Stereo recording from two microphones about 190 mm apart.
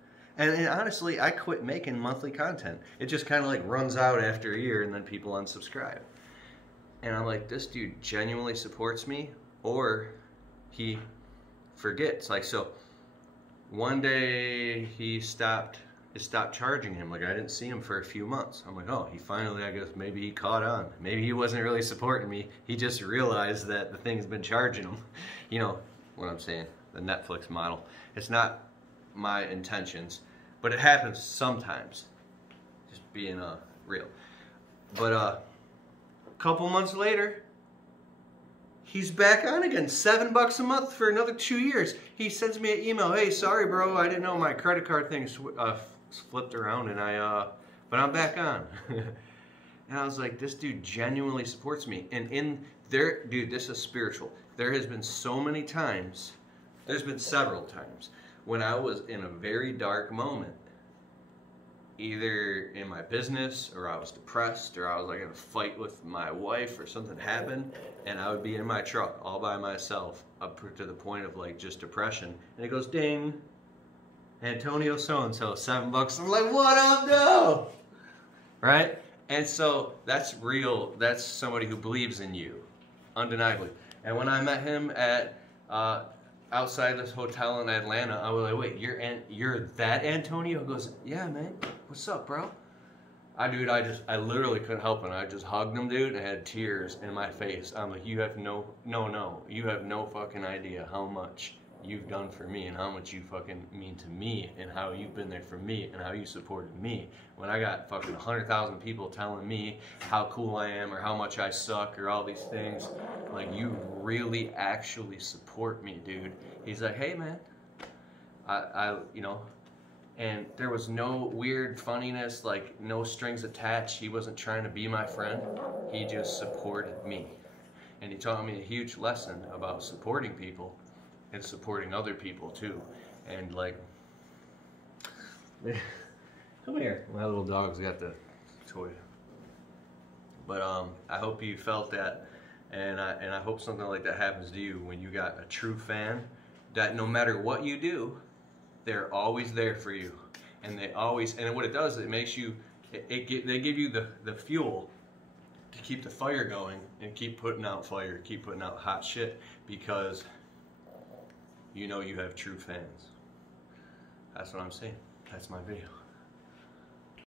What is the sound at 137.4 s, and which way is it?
Speech, 25° left (ahead or behind).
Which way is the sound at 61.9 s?
Centre (ahead or behind).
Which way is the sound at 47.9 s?
5° right (ahead or behind).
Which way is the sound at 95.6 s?
Centre (ahead or behind).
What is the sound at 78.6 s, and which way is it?
Speech, 15° right (ahead or behind).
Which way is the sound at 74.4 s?
5° right (ahead or behind).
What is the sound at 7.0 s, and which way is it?
Speech, 5° left (ahead or behind).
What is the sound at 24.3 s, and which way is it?
Speech, 5° right (ahead or behind).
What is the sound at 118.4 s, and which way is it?
Speech, centre (ahead or behind).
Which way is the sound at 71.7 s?
5° right (ahead or behind).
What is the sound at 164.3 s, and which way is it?
Speech, centre (ahead or behind).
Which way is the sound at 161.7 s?
Centre (ahead or behind).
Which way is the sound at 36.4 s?
5° right (ahead or behind).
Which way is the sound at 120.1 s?
5° right (ahead or behind).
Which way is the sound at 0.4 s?
Centre (ahead or behind).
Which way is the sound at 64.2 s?
10° left (ahead or behind).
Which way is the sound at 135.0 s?
5° left (ahead or behind).